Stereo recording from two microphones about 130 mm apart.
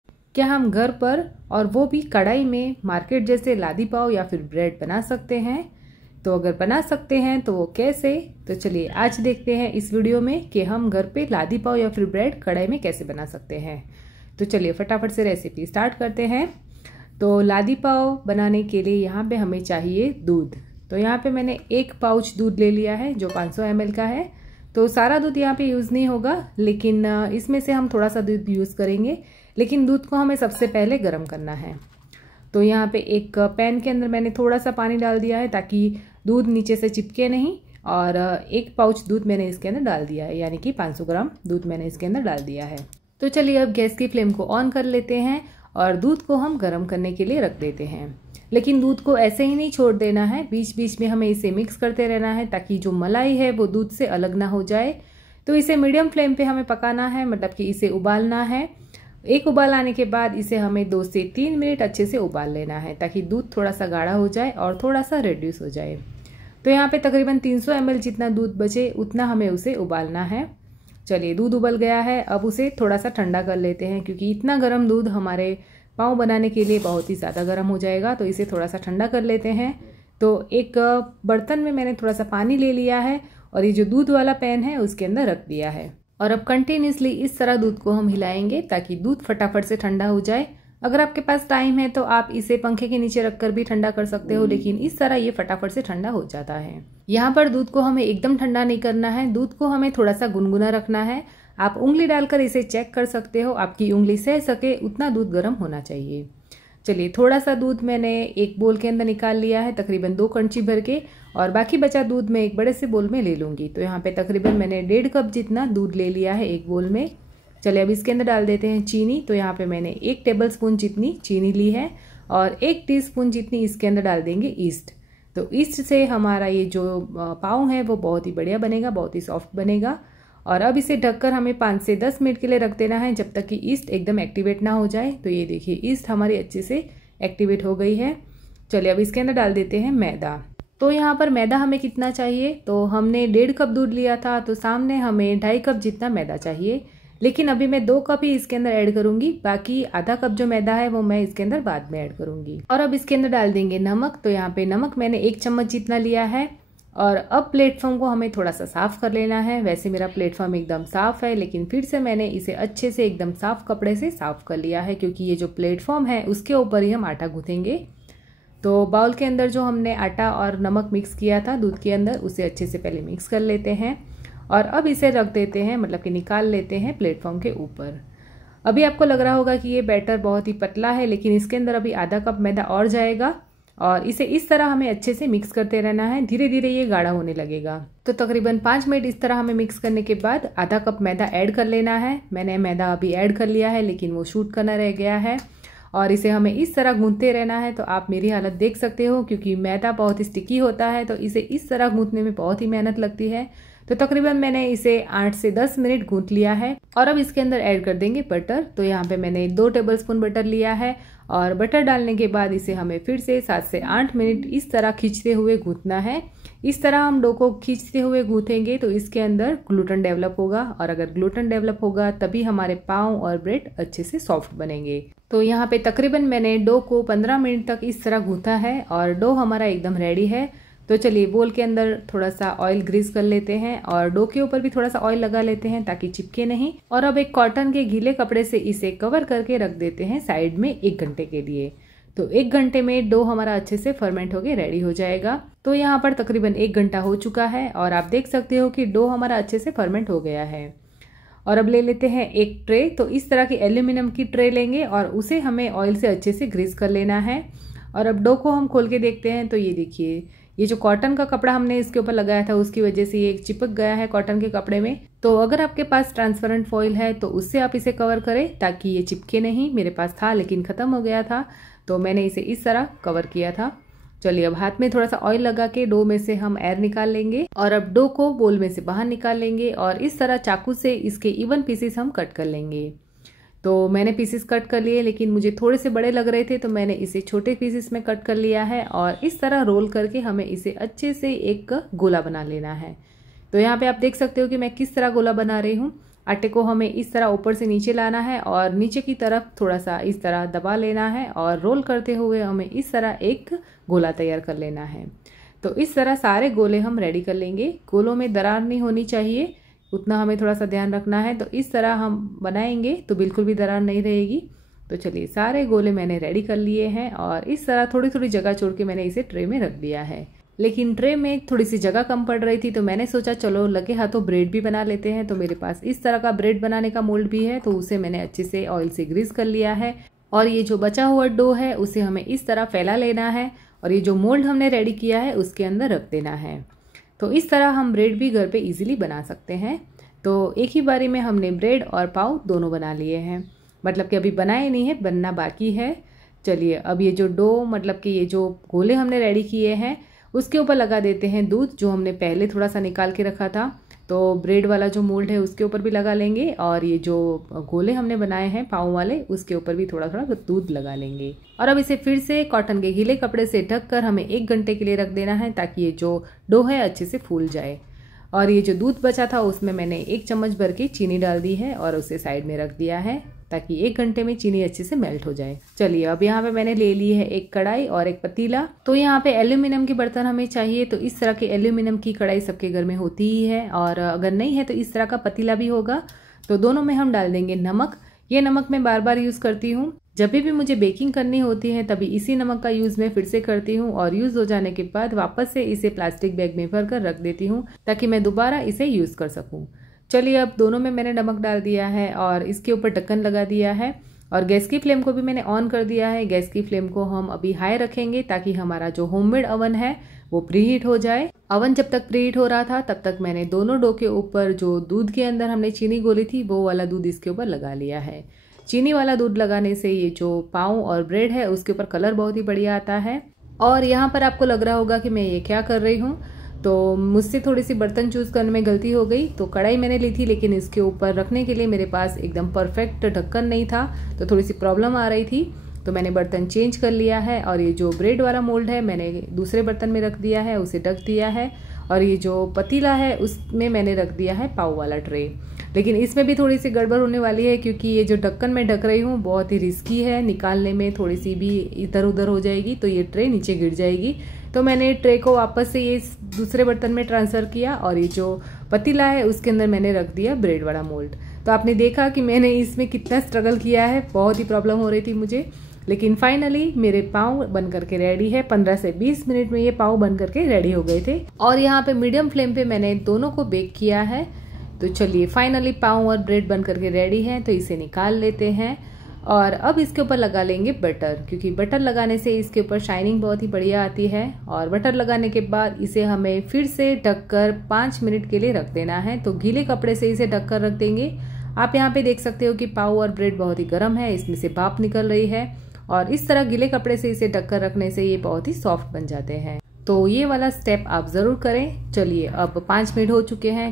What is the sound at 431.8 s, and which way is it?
A woman's voice, 20° right (ahead or behind).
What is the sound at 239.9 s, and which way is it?
A woman's voice, 15° right (ahead or behind).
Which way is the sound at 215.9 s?
20° right (ahead or behind).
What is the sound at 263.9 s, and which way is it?
A woman's voice, 15° right (ahead or behind).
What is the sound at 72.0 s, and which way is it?
Speech, 20° right (ahead or behind).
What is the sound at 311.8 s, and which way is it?
A woman's voice, 15° right (ahead or behind).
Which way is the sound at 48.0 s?
15° right (ahead or behind).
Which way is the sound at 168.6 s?
15° right (ahead or behind).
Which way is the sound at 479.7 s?
20° right (ahead or behind).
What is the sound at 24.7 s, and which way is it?
A woman's voice, 15° right (ahead or behind).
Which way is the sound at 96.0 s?
20° right (ahead or behind).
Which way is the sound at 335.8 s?
15° right (ahead or behind).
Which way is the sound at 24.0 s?
20° right (ahead or behind).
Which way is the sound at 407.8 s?
15° right (ahead or behind).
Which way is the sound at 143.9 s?
20° right (ahead or behind).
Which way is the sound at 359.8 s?
15° right (ahead or behind).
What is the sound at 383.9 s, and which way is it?
A woman's voice, 15° right (ahead or behind).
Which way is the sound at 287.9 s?
15° right (ahead or behind).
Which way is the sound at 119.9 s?
20° right (ahead or behind).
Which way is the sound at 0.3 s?
20° right (ahead or behind).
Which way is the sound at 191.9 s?
20° right (ahead or behind).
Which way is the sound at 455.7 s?
20° right (ahead or behind).